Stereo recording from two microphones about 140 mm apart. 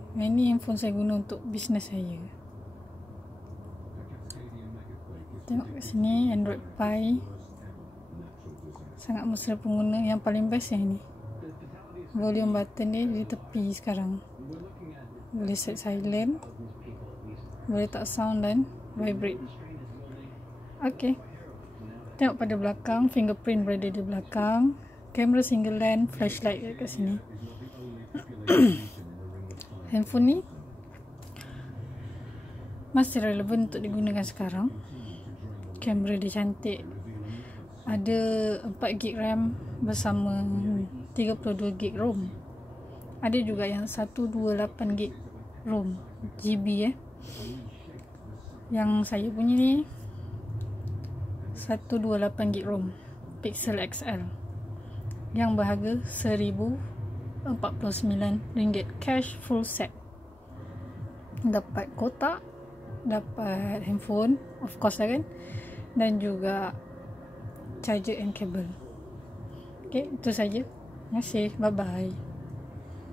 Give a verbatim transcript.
Ini handphone saya guna untuk bisnes saya. Tengok kat sini Android Pie. Sangat mesra pengguna. Yang paling best yang ni. Volume button dia di tepi sekarang. Boleh set silent. Boleh tak sound dan vibrate. Ok. Tengok pada belakang. Fingerprint berada di belakang. Kamera single lens. Flashlight kat sini. Handphone ni masih relevan untuk digunakan sekarang. Kamera dia cantik. Ada empat gig RAM bersama tiga puluh dua gig ROM. Ada juga yang seratus dua puluh lapan gig ROM G B eh. Yang saya punya ni seratus dua puluh lapan gig ROM Pixel X L yang berharga seribu empat puluh sembilan ringgit cash full set. Dapat kotak, dapat handphone of course lah kan, dan juga charger and cable. Ok, itu saja. Terima kasih, bye bye.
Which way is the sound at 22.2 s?
10° left (ahead or behind).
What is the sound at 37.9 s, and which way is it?
Speech, 10° left (ahead or behind).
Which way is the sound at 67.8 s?
20° left (ahead or behind).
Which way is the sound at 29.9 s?
15° left (ahead or behind).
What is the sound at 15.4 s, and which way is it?
A woman's voice, 20° left (ahead or behind).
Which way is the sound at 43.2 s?
15° left (ahead or behind).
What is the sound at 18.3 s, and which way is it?
A woman's voice, 15° left (ahead or behind).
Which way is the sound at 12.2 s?
20° left (ahead or behind).